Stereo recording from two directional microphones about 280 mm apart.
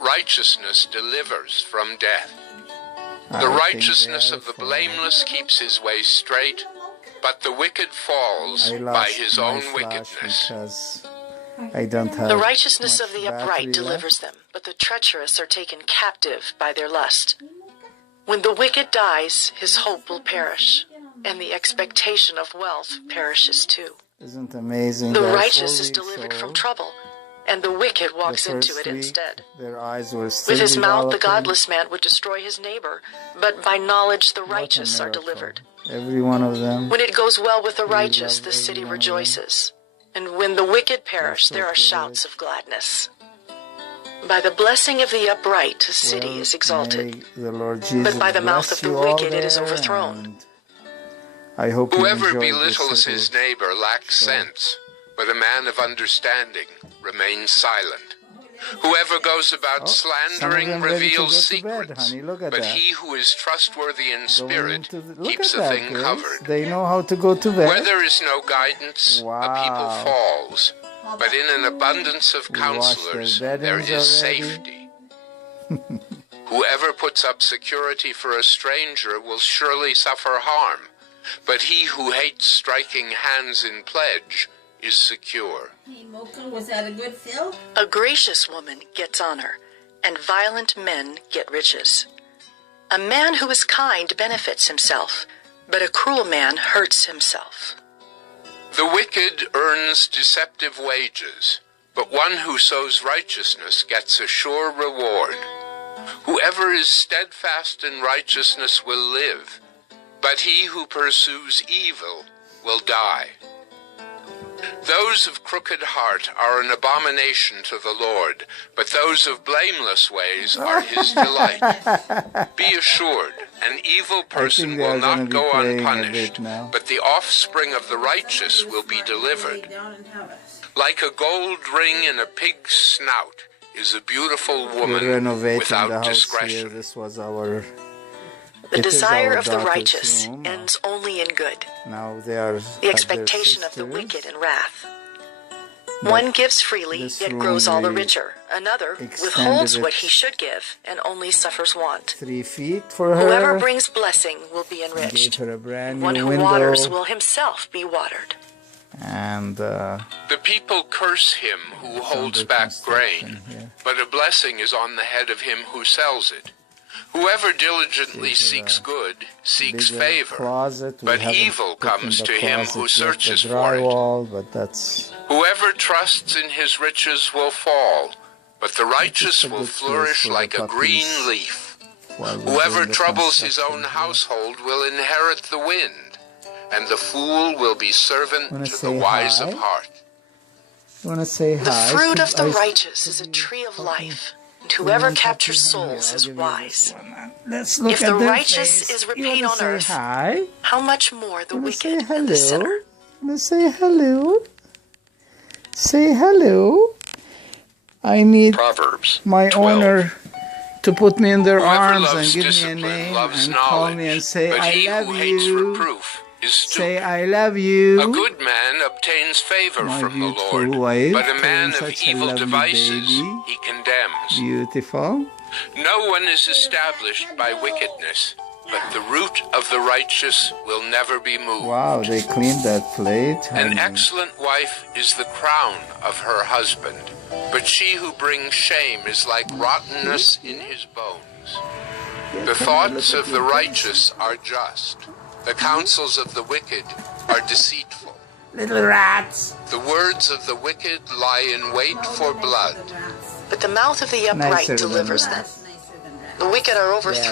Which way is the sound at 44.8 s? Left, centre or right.
Left.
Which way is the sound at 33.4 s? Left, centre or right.
Left.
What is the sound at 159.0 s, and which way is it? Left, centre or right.
Speech, centre.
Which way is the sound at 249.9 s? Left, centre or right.
Left.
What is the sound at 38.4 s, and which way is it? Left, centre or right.
Speech, left.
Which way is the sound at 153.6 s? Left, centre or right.
Left.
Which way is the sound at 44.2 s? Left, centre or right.
Left.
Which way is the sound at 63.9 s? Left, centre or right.
Left.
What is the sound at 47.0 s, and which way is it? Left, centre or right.
Speech, centre.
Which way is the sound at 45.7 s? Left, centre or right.
Left.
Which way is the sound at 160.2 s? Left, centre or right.
Left.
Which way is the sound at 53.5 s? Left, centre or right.
Left.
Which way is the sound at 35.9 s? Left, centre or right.
Centre.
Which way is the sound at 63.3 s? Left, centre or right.
Left.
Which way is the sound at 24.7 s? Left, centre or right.
Centre.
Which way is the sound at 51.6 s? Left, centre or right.
Centre.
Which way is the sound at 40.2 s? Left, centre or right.
Left.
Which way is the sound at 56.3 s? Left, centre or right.
Left.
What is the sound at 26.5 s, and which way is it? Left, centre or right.
Speech, left.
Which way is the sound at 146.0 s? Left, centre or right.
Left.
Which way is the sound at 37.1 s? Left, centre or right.
Left.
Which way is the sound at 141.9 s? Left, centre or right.
Centre.